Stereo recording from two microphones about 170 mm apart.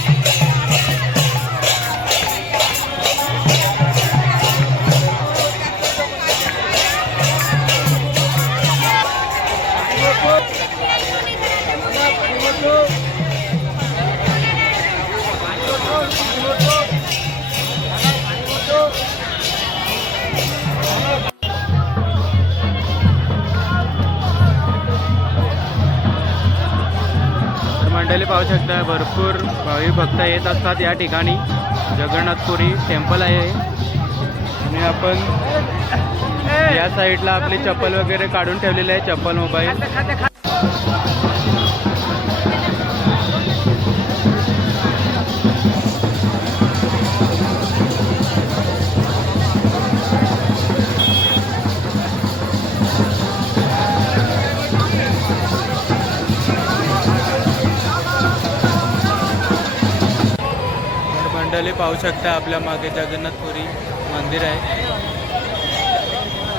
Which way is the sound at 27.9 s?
20° right (ahead or behind).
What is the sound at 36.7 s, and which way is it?
Speech, 15° right (ahead or behind).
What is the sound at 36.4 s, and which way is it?
Speech, centre (ahead or behind).